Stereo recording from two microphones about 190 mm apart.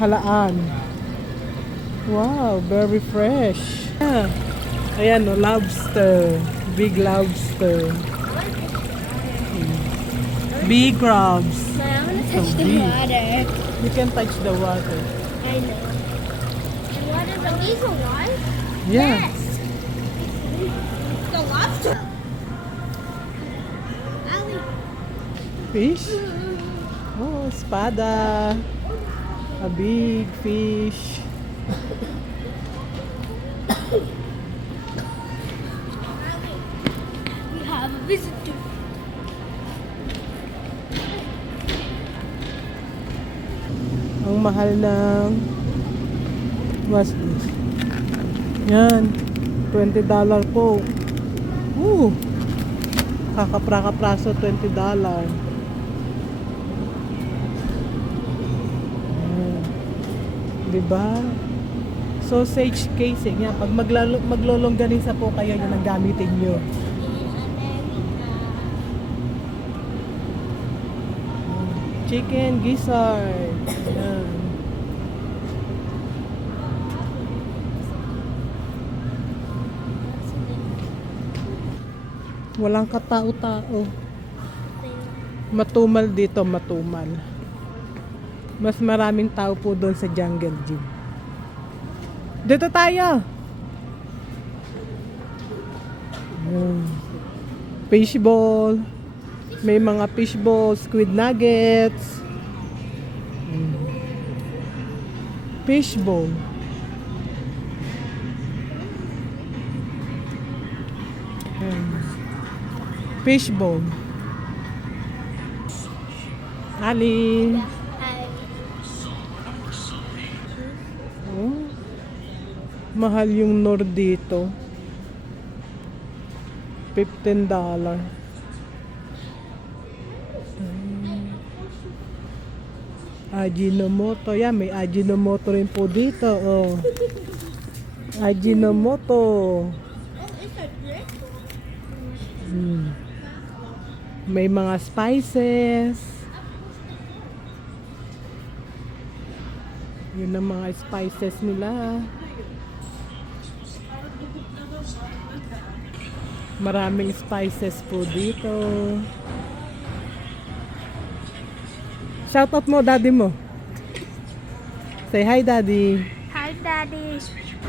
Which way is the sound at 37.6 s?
45° left (ahead or behind).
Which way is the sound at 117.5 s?
15° right (ahead or behind).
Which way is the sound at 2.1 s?
10° left (ahead or behind).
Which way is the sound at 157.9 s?
10° right (ahead or behind).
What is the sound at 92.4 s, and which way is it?
Speech, 5° right (ahead or behind).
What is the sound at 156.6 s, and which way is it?
Speech, 10° left (ahead or behind).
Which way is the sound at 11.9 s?
45° left (ahead or behind).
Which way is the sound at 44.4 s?
15° right (ahead or behind).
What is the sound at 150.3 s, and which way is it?
Speech, 10° right (ahead or behind).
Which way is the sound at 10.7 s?
Centre (ahead or behind).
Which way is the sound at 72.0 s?
5° right (ahead or behind).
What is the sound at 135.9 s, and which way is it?
Speech, 30° right (ahead or behind).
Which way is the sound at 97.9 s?
Centre (ahead or behind).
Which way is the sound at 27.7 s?
5° right (ahead or behind).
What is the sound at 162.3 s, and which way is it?
Speech, 10° left (ahead or behind).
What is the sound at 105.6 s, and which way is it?
Speech, centre (ahead or behind).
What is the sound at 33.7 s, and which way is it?
Cough, 45° left (ahead or behind).